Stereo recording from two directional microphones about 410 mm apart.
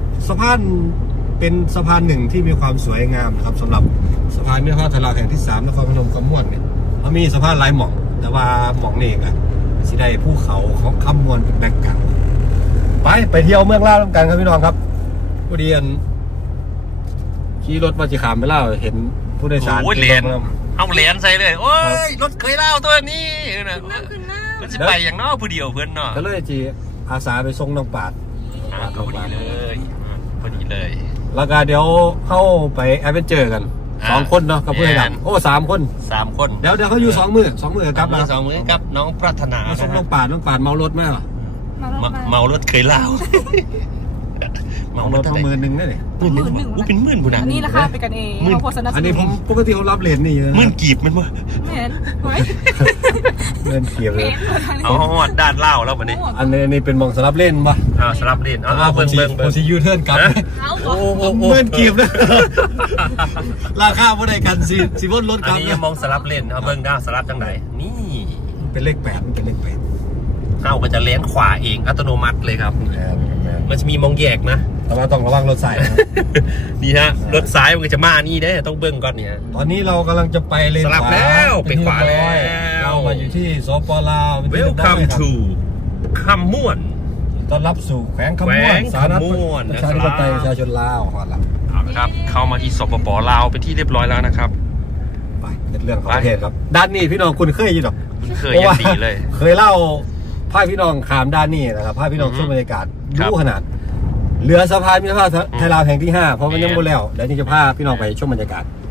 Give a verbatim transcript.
สะพานเป็นสะพานหนึ่งที่มีความสวยงามนะครับสำหรับสะพานมิตรภาพไทยลาวแห่งที่สามนครพนมกำม่วนเนี่ยมันมีสะพานหลายหม่องแต่ว่าหม่องนี้กันสิได้ภูเขาของคำมวลเป็นแบ่งกันไปไปเที่ยวเมืองลาวร่วมกันครับพี่น้องครับผู้เรียนขี่รถมาจีขามไปเล่าเห็นผู้โดยสารเหรียญเอาเหรียญใส่เลยโอ้ยรถเคยเล่าตัวนี้นะก็จะไปอย่างนอกผู้เดียวเพื่อนเนาะก็เลยจีอาสาไปส่งน้องปาดพอดีเลยพอดีเลยแล้วก็เดี๋ยวเข้าไปแอดเวนเจอร์กันสองคนเนาะกับเพื่อนโอ้สามคนสามคนเดี๋ยวเดี๋ยวเขาอยู่สองมือสองมือครับสองมือครับน้องปรารถนาส่งน้องปาดน้องปาดเมารถมากเมารถเคยเล่าเมารถทั้งมือหนึ่งได้เลยหมื่นหนึ่งอู้เป็นหมื่นบุญนะนี่ราคาไปกันเองโฆษณาอันนี้ผมปกติเขารับเหรียญนี่หมื่นกีบมันวะเหรียญเงินกีบเลยเอาด้านเล่าแล้ววันนี้อันนี้นี่เป็นมองสลับเล่นป่ะอ่าสลับเล่นอ่าเบิ้งเบิ้งโอซียูเทิร์นกลับโอ้โหเงินกีบเลยราคาเท่าไรกันสิสิบนรถกลับอันนี้มองสลับเล่นเอาเบิ้งด้านสลับจังไหนนี่เป็นเลขแปดเป็นเลขแปดเข้าก็จะเลี้ยงขวาเองอัตโนมัติเลยครับมันจะมีมองแยกนะแต่ว่าต้องระวังรถสายดีฮะรถสายมันจะมานี่ได้ต้องเบิ้งก่อนเนี่ยตอนนี้เรากำลังจะไปเลนขวาแล้วไปขวาแล้วเรามาอยู่ที่สปลาว Welcome to คำม่วนต้อนรับสู่แขวงคำม่วนสาธารณรัฐประชาธิปไตยประชาชนลาวครับเอาละครับเข้ามาที่สปปลาวไปที่เรียบร้อยแล้วนะครับไปเรื่องของประเทศครับด้านนี้พี่น้องคุณเคยอยู่หรอเคยยังดีเลยเคยเล่าพาพี่น้องขามด้านนี้นะครับพาพี่น้องชมบรรยากาศดูขนาดเรือสะพานมิตรภาพไทยลาวแห่งที่ห้าเพราะมันยังไม่แล้วเดี๋ยวนี้จะพาพี่น้องไปชมบรรยากาศ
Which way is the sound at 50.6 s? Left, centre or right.
Centre.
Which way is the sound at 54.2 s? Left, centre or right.
Right.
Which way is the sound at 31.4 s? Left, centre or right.
Centre.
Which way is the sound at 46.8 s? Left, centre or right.
Centre.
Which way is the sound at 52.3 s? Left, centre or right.
Centre.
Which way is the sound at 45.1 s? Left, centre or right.
Centre.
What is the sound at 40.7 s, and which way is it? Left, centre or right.
A man's voice, left.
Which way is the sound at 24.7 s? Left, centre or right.
Centre.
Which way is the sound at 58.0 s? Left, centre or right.
Centre.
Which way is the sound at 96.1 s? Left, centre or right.
Centre.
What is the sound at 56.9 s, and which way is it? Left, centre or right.
Speech, centre.